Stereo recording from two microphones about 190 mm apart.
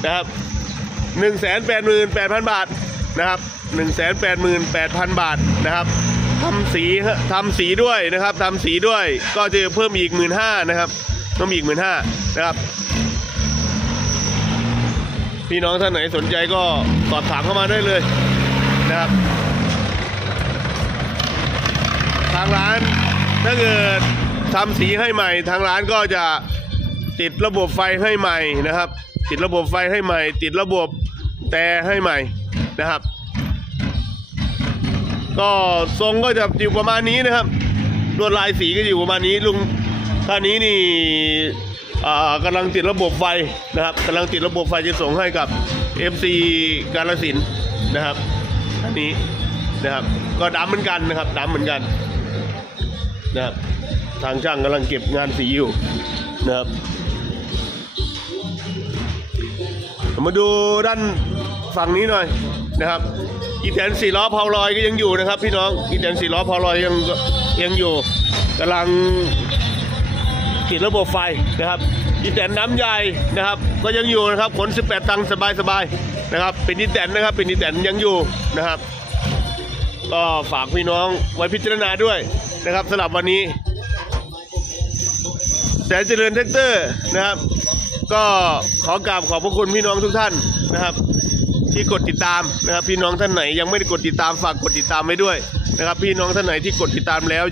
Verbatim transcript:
นะครับหนึ่งแสนแปดหมื่นแปดพันบาทนะครับหนึ่งแสนแปดหมื่นแปดพันบาทนะครับทำสีทำสีด้วยนะครับทำสีด้วยก็จะเพิ่มอีกหมื่นห้านะครับต้องมีอีกหมื่นห้านะครับพี่น้องท่านไหนสนใจก็สอบถามเข้ามาได้เลยนะครับทางร้านถ้าเกิดทำสีให้ใหม่ทางร้านก็จะติดระบบไฟให้ใหม่นะครับติดระบบไฟให้ใหม่ติดระบบแต่ให้ใหม่นะครับก็ทรงก็จะอยู่ประมาณนี้นะครับลวดลายสีก็อยู่ประมาณนี้ลุงท่านนี้นี่กำลังติดระบบไฟนะครับกำลังติดระบบไฟจะส่งให้กับ เอฟ ซี กาฬสินธุ์นะครับอันนี้นะครับก็ดำเหมือนกันนะครับดำเหมือนกันนะครับทางช่างกำลังเก็บงานสีอยู่นะครับมาดูด้านฝั่งนี้หน่อยนะครับอีแตนสี่ล้อเพาลอยก็ยังอยู่นะครับพี่น้องอีแตนสี่ล้อเพาลอยยังยังอยู่กำลังติดระบบไฟนะครับอีแตนน้ำใหญ่นะครับก็ยังอยู่นะครับขนสิบแปดตันสบายสบายนะครับเป็นอีแตนนะครับเป็นอีแตนยังอยู่นะครับก็ฝากพี่น้องไว้พิจารณาด้วยนะครับสำหรับวันนี้แสนเจริญแท็กเตอร์นะครับก็ขอกราบขอบพระคุณพี่น้องทุกท่านนะครับที่กดติดตามนะครับพี่น้องท่านไหนยังไม่ได้กดติดตามฝากกดติดตามไว้ด้วยนะครับพี่น้องท่านไหนที่กดติดตามแล้ว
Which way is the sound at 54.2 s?
5° right (ahead or behind).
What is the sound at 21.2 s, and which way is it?
Vehicle, 20° right (ahead or behind).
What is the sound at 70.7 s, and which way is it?
A man's voice, 10° left (ahead or behind).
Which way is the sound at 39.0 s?
Centre (ahead or behind).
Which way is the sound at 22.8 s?
5° left (ahead or behind).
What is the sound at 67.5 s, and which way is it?
Speech, 5° left (ahead or behind).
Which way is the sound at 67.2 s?
25° left (ahead or behind).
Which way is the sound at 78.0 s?
5° right (ahead or behind).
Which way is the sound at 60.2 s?
20° right (ahead or behind).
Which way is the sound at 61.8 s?
15° right (ahead or behind).